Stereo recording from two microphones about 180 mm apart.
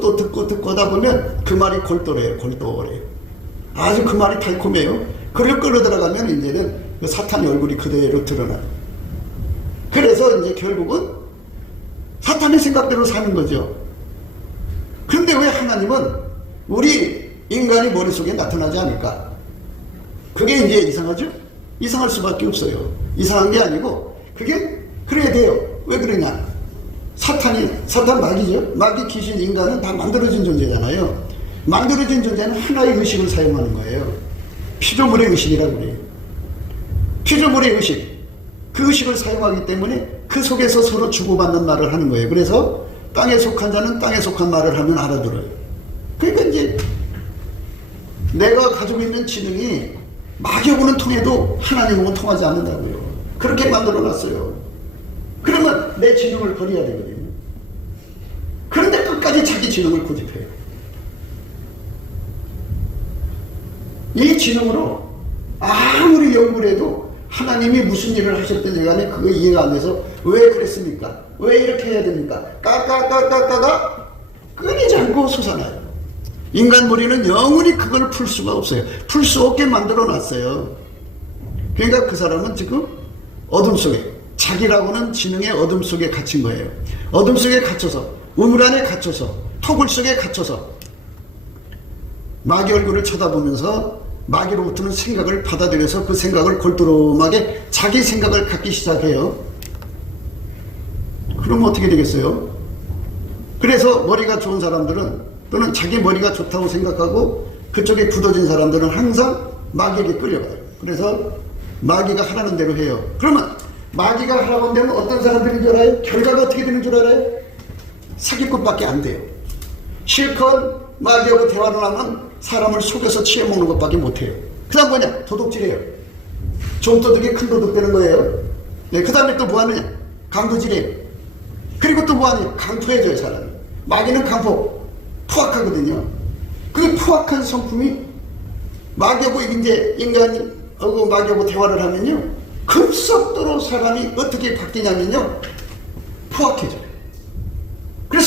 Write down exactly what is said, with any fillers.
또 듣고 듣고 하다 보면 그 말이 골똘해요. 골똘해. 아주 그 말이 달콤해요. 그걸 끌어 들어가면 이제는 그 사탄의 얼굴이 그대로 드러나요. 그래서 이제 결국은 사탄의 생각대로 사는 거죠. 근데 왜 하나님은 우리 인간이 머릿속에 나타나지 않을까? 그게 이제 이상하죠? 이상할 수밖에 없어요. 이상한 게 아니고 그게 그래야 돼요. 왜 그러냐? 사탄이, 사탄 마귀죠? 마귀, 귀신, 인간은 다 만들어진 존재잖아요. 만들어진 존재는 하나의 의식을 사용하는 거예요. 피조물의 의식이라고 그래요. 피조물의 의식. 그 의식을 사용하기 때문에 그 속에서 서로 주고받는 말을 하는 거예요. 그래서 땅에 속한 자는 땅에 속한 말을 하면 알아들어요. 그러니까 이제 내가 가지고 있는 지능이 마귀하고는 통해도 하나님하고는 통하지 않는다고요. 그렇게 만들어놨어요. 그러면 내 지능을 버려야 되거든요. 그런데 끝까지 자기 지능을 고집해요. 이 지능으로 아무리 연구를 해도 하나님이 무슨 일을 하셨든지 간에 그거 이해가 안 돼서 왜 그랬습니까? 왜 이렇게 해야 됩니까? 까까까까까가 끊이지 않고 솟아나요. 인간 머리는 영원히 그걸 풀 수가 없어요. 풀 수 없게 만들어 놨어요. 그러니까 그 사람은 지금 어둠 속에, 자기라고는 지능의 어둠 속에 갇힌 거예요. 어둠 속에 갇혀서, 우물 안에 갇혀서, 토굴 속에 갇혀서 마귀 얼굴을 쳐다보면서 마귀로부터는 생각을 받아들여서 그 생각을 골똘하게 자기 생각을 갖기 시작해요. 그러면 어떻게 되겠어요? 그래서 머리가 좋은 사람들은, 또는 자기 머리가 좋다고 생각하고 그쪽에 굳어진 사람들은 항상 마귀에게 끌려가요. 그래서 마귀가 하라는 대로 해요. 그러면 마귀가 하라고 하면 어떤 사람들인 줄 알아요? 결과가 어떻게 되는 줄 알아요? 사기꾼밖에 안 돼요. 실컷 마귀하고 대화를 하면 사람을 속여서 치워먹는 것밖에 못해요. 그 다음 뭐냐? 도둑질해요. 좀 도둑이 큰 도둑 되는 거예요. 네, 그 다음에 또 뭐 하느냐? 강도질해요. 그리고 또 뭐 하느냐? 강포해줘요, 사람이. 마귀는 강포. 포악하거든요. 그 포악한 성품이 마귀하고 이제 인간하고 마귀하고 대화를 하면요, 급속도로 사람이 어떻게 바뀌냐면요, 포악해져요.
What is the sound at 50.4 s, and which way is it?
A man's voice, 40° left (ahead or behind).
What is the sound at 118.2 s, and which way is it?
A man's voice, 35° left (ahead or behind).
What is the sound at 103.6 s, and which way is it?
A man's voice, 40° left (ahead or behind).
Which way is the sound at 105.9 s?
40° left (ahead or behind).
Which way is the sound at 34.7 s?
40° left (ahead or behind).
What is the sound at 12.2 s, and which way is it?
A man's voice, 35° left (ahead or behind).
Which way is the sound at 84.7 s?
40° left (ahead or behind).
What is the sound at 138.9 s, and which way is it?
A man's voice, 35° left (ahead or behind).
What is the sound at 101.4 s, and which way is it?
A man's voice, 40° left (ahead or behind).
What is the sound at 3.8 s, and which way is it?
A man's voice, 40° left (ahead or behind).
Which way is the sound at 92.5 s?
40° left (ahead or behind).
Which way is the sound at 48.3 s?
45° left (ahead or behind).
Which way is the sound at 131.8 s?
35° left (ahead or behind).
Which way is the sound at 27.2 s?
40° left (ahead or behind).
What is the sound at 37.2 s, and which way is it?
A woman's voice, 40° left (ahead or behind).